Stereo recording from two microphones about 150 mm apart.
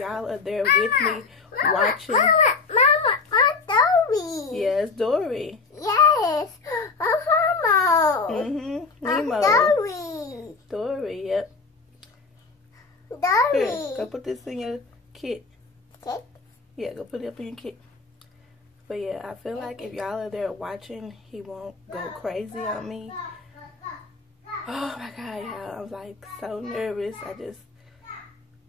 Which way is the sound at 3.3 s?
30° left (ahead or behind).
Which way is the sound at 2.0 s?
55° left (ahead or behind).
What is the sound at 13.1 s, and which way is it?
A child's voice, 20° left (ahead or behind).